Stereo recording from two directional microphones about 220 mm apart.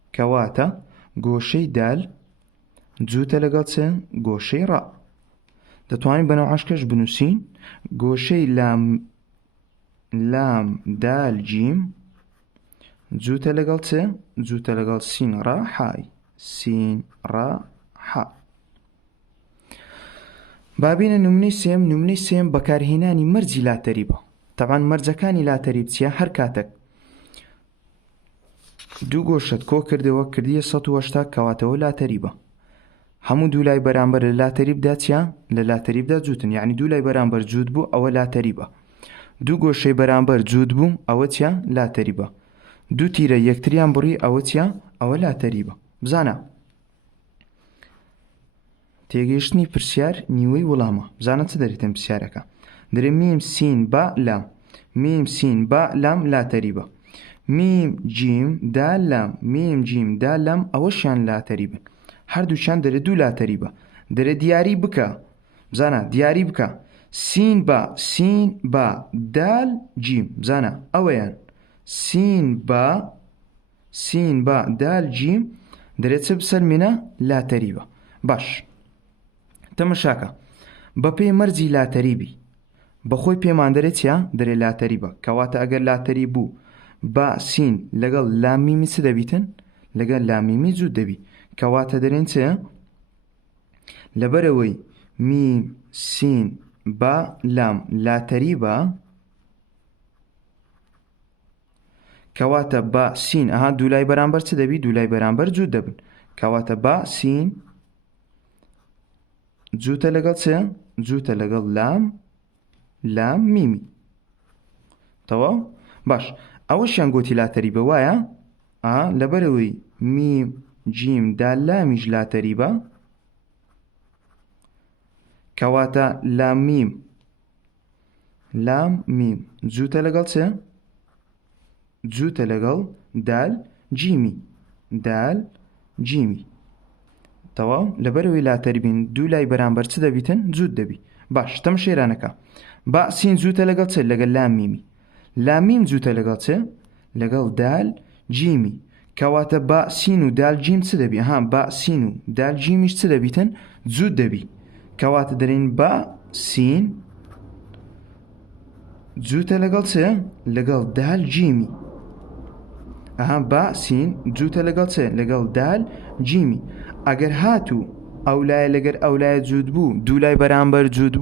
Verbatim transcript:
کەواتە گۆشەی دال جووتە لەگەڵ چ گۆشەی ڕا. دەتوانین بەناو عاشقەش بنووسین گۆشەی لام لام دال جیم جووتە لەگەڵ چ جووتە لەگەڵ سین ڕا حای سین ڕا حا. بابینە نمونەی سێم. نمونەی سێم بەکارهێنانی مەرجی لاتەریبە. تەبان مەرجەکانی لاتەریب چیە؟ هەر کاتێک دوو گۆشت کۆ کردەوە کردیە سەد و هەشتا کەواتەوە لاتەریبە. هەموو دوو لای بەرامبەر لە لاتەریبدا چیە؟ لە لاتەریبدا جووتن. یعنی دوو لای بەرامبەر جووت بوو ئەوە لاتەریبە. دوو گۆشەی بەرامبەر جووت بوو ئەوە چیە؟ لاتەریبە. دوو تیرە یەکتریان بڕی ئەوە چیە؟ ئەوە لاتەریبە. بزانە تێگەیشتنی پرسیار نیوەی وەڵامە. بزانە چ دەریتن پرسیارەکە؟ دەرێ میم سین با لام. میم سین با لام لاتەریبە. میم جیم دال لام. میم جیم دال لام ئەوەشیان لاتەریبن. هەردووشیان دەرێ دوو لاتەریبە. دەرێ دیاری بکە. بزانە دیاری بکە سین با سین با دال جیم. بزانە ئەوەیان سین با سین با دال جیم دەرێت چ بسەلمێنە لاتەریبە. باش تەمەشاکە بە پێی مەرجی لاتەریبی بەخۆی پێمان دەرێت چیە؟ دەرێت لاتەریبە. کەواتە ئەگەر لاتەری بوو با سین لەگەڵ لامیمی چ دەبیتن؟ لەگەڵ لامیمی جووت دەبی. کەواتە دەرێن چ؟ لەبەرەوەی میم سین با لام لاتەریبە کەواتە با سین ئەها دوولای بەرامبەر چ دەبی؟ دوولای بەرامبەر جووت دەبن. کەواتە با سین جووتە لەگەڵ چ؟ جووتە لەگەڵ لام لام میمی. تەواو؟ باش ئەوەشیان گۆتی لاتەریبە وایە؟ ئا لەبەرەوەی میم جیم دال لامیش لاتەریبە کەواتە لام میم لام میم جووتە لەگەڵ چ؟ جووتە لەگەڵ دال جیمی دال جیمی. تەواو لەبەرەوەی لاتەریبین دوو لای بەرامبەر چ دەبیتن؟ جووت دەبی. باش تەم شێرانەکە با سین جووتە لەگەڵ چ؟ لەگەڵ لام میمی. لام میم جووتە لەگەڵ چ؟ لەگەڵ دال جیمی. کەواتە با سین و دال جیم چ دەبی؟ ها با سین و دال جیمیش چ دەبیتن؟ جووت دەبی. کەواتە دەرێن با سین جووتە لەگەڵ چ؟ لەگەڵ دال جیمی. ئەها با سین جووتە لەگەڵ چ؟ لەگەڵ دال جیمی. ئەگەر هاتوو ئەو لایە لەگەر ئەو لایە جووت بوو دوو لای بەرامبەر جووت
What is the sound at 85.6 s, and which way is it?
Speech, 45° right (ahead or behind).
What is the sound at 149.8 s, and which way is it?
Speech, 45° right (ahead or behind).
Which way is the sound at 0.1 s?
40° right (ahead or behind).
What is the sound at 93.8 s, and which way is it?
A man's voice, 45° right (ahead or behind).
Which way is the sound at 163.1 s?
45° right (ahead or behind).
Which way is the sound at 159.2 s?
40° right (ahead or behind).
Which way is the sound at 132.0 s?
40° right (ahead or behind).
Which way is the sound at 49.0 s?
45° right (ahead or behind).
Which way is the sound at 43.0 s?
45° right (ahead or behind).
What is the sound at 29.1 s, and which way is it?
Speech, 45° right (ahead or behind).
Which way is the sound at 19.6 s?
45° right (ahead or behind).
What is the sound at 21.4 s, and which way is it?
Speech, 45° right (ahead or behind).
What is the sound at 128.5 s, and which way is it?
Speech, 40° right (ahead or behind).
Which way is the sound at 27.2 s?
45° right (ahead or behind).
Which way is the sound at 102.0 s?
45° right (ahead or behind).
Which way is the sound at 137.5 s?
40° right (ahead or behind).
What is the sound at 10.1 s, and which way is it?
Speech, 45° right (ahead or behind).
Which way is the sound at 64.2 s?
45° right (ahead or behind).